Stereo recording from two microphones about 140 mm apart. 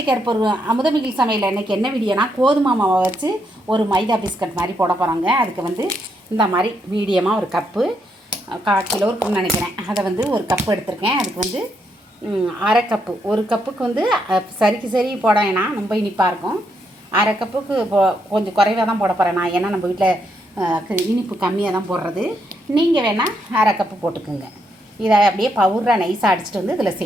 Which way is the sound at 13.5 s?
5° right (ahead or behind).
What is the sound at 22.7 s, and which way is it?
Speech, 35° right (ahead or behind).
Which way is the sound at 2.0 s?
35° right (ahead or behind).